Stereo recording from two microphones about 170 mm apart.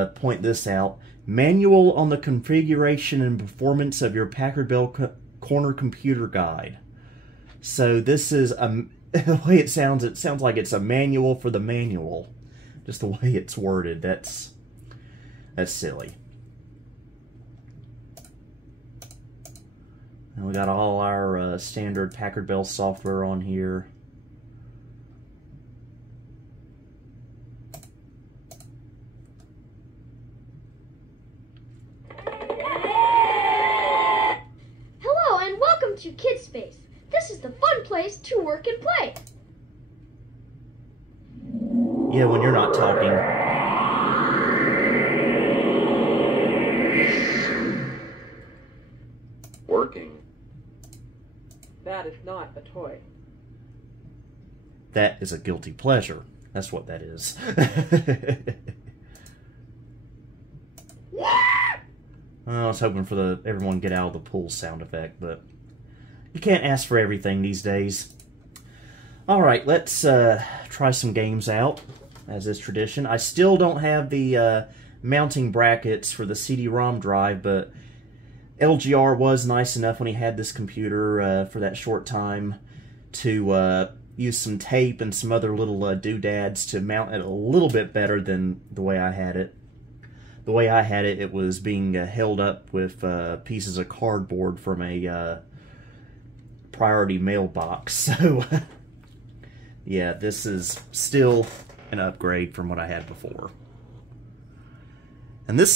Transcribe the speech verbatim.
point this out. Manual on the configuration and performance of your Packard Bell co Corner Computer Guide. So this is a, the way it sounds, it sounds like it's a manual for the manual. Just the way it's worded. That's, that's silly. And we got all our uh, standard Packard Bell software on here. To KidSpace. This is the fun place to work and play. Yeah, when you're not talking. Working. That is not a toy. That is a guilty pleasure. That's what that is. I was hoping for the everyone get out of the pool sound effect, but you can't ask for everything these days. Alright, let's uh, try some games out, as is tradition. I still don't have the uh, mounting brackets for the C D ROM drive, but L G R was nice enough when he had this computer uh, for that short time to uh, use some tape and some other little uh, doodads to mount it a little bit better than the way I had it. The way I had it, it was being uh, held up with uh, pieces of cardboard from a uh, priority mailbox. So yeah, this is still an upgrade from what I had before. And this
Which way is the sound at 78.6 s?
55° right (ahead or behind).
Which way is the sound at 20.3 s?
50° right (ahead or behind).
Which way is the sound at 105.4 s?
90° right.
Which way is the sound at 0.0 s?
50° right (ahead or behind).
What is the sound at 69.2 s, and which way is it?
Speech, 55° right (ahead or behind).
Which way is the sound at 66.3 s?
50° right (ahead or behind).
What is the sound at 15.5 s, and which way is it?
Speech, 50° right (ahead or behind).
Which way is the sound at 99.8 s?
60° right (ahead or behind).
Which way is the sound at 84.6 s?
50° right (ahead or behind).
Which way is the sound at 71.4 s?
40° right (ahead or behind).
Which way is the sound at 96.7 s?
55° right (ahead or behind).